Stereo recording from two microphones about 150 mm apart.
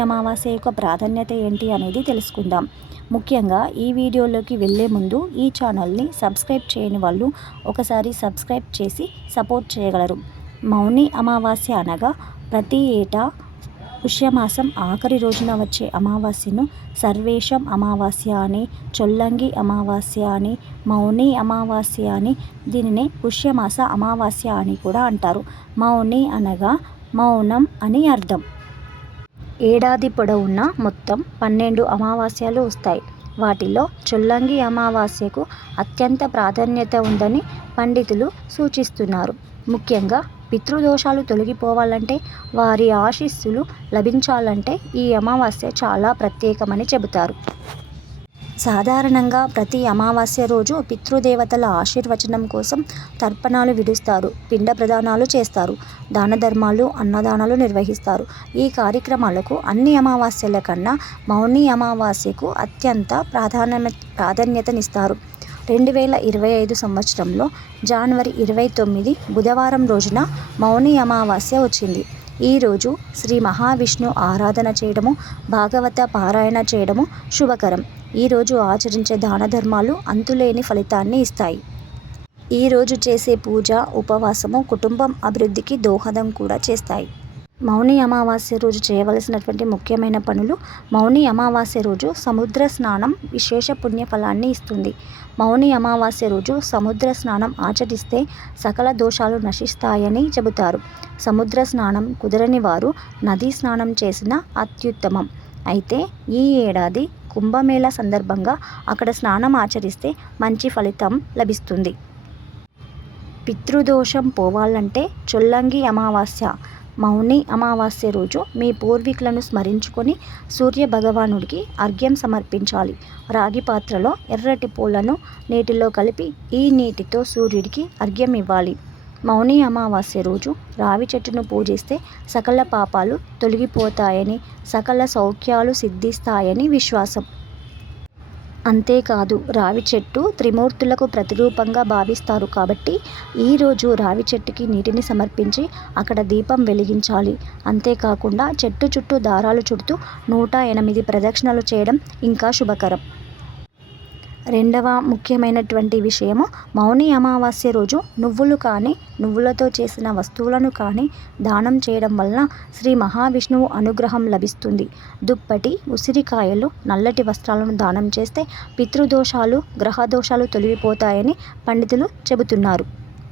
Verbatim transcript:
అమావాస్య యొక్క ప్రాధాన్యత ఏంటి అనేది తెలుసుకుందాం. ముఖ్యంగా ఈ వీడియోలోకి వెళ్ళే ముందు ఈ ఛానల్ని సబ్స్క్రైబ్ చేయని వాళ్ళు ఒకసారి సబ్స్క్రైబ్ చేసి సపోర్ట్ చేయగలరు. మౌని అమావాస్య అనగా ప్రతి ఏటా పుష్యమాసం ఆఖరి రోజున వచ్చే అమావాస్యను సర్వేశం అమావాస్య అని, చొల్లంగి అమావాస్య అని, మౌని అమావాస్య అని, దీనిని పుష్యమాస అమావాస్య అని కూడా అంటారు. మౌని అనగా మౌనం అని అర్థం. ఏడాది పొడవునా మొత్తం పన్నెండు అమావాస్యలు వస్తాయి. వాటిలో చొల్లంగి అమావాస్యకు అత్యంత ప్రాధాన్యత ఉందని పండితులు సూచిస్తున్నారు. ముఖ్యంగా పితృదోషాలు తొలగిపోవాలంటే, వారి ఆశీస్సులు లభించాలంటే ఈ అమావాస్య చాలా ప్రత్యేకమని చెబుతారు. సాధారణంగా ప్రతి అమావాస్య రోజు పితృదేవతల ఆశీర్వచనం కోసం తర్పణాలు విడుస్తారు, పిండ ప్రదానాలు చేస్తారు, దాన ధర్మాలు, అన్నదానాలు నిర్వహిస్తారు. ఈ కార్యక్రమాలకు అన్ని అమావాస్యల కన్నా మౌని అమావాస్యకు అత్యంత ప్రాధాన్య ప్రాధాన్యతనిస్తారు. రెండు వేల ఇరవై ఐదు సంవత్సరంలో జనవరి ఇరవై తొమ్మిది బుధవారం రోజున మౌని అమావాస్య వచ్చింది. ఈరోజు శ్రీ మహావిష్ణు ఆరాధన చేయడము, భాగవత పారాయణ చేయడము శుభకరం. ఈరోజు ఆచరించే దాన ధర్మాలు అంతులేని ఫలితాన్ని ఇస్తాయి. ఈరోజు చేసే పూజ, ఉపవాసము కుటుంబం అభివృద్ధికి దోహదం కూడా చేస్తాయి. మౌని అమావాస్య రోజు చేయవలసినటువంటి ముఖ్యమైన పనులు. మౌని అమావాస్య రోజు సముద్ర స్నానం విశేష పుణ్యఫలాన్ని ఇస్తుంది. మౌని అమావాస్య రోజు సముద్ర స్నానం ఆచరిస్తే సకల దోషాలు నశిస్తాయని చెబుతారు. సముద్ర స్నానం కుదరని వారు నదీ స్నానం చేసిన అత్యుత్తమం. అయితే ఈ ఏడాది కుంభమేళ సందర్భంగా అక్కడ స్నానం ఆచరిస్తే మంచి ఫలితం లభిస్తుంది. పితృదోషం పోవాలంటే చొల్లంగి అమావాస్య, మౌని అమావాస్య రోజు మీ పూర్వీకులను స్మరించుకొని సూర్య భగవానుడికి అర్ఘ్యం సమర్పించాలి. రాగి పాత్రలో ఎర్రటి పూలను నీటిలో కలిపి ఈ నీటితో సూర్యుడికి అర్ఘ్యం ఇవ్వాలి. మౌని అమావాస్య రోజు రావి చెట్టును పూజిస్తే సకల పాపాలు తొలగిపోతాయని, సకల సౌఖ్యాలు సిద్ధిస్తాయని విశ్వాసం. అంతేకాదు రావి చెట్టు త్రిమూర్తులకు ప్రతిరూపంగా భావిస్తారు కాబట్టి ఈరోజు రావి చెట్టుకి నీటిని సమర్పించి అక్కడ దీపం వెలిగించాలి. అంతేకాకుండా చెట్టు చుట్టూ దారాలు చుడుతూ నూట ఎనిమిది ప్రదక్షిణలు చేయడం ఇంకా శుభకరం. రెండవ ముఖ్యమైనటువంటి విషయము, మౌని అమావాస్య రోజు నువ్వులు కానీ, నువ్వులతో చేసిన వస్తువులను కానీ దానం చేయడం వలన శ్రీ మహావిష్ణువు అనుగ్రహం లభిస్తుంది. దుప్పటి, ఉసిరికాయలు, నల్లటి వస్త్రాలను దానం చేస్తే పితృదోషాలు, గ్రహదోషాలు తొలగిపోతాయని పండితులు చెబుతున్నారు.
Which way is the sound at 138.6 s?
30° right (ahead or behind).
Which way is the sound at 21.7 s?
35° right (ahead or behind).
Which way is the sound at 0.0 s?
35° right (ahead or behind).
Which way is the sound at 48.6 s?
25° right (ahead or behind).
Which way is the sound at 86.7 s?
20° right (ahead or behind).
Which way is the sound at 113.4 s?
15° right (ahead or behind).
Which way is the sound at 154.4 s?
20° right (ahead or behind).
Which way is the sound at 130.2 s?
10° right (ahead or behind).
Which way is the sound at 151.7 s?
25° right (ahead or behind).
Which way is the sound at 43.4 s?
15° right (ahead or behind).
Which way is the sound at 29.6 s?
10° right (ahead or behind).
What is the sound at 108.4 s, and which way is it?
Speech, 15° right (ahead or behind).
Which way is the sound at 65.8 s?
20° right (ahead or behind).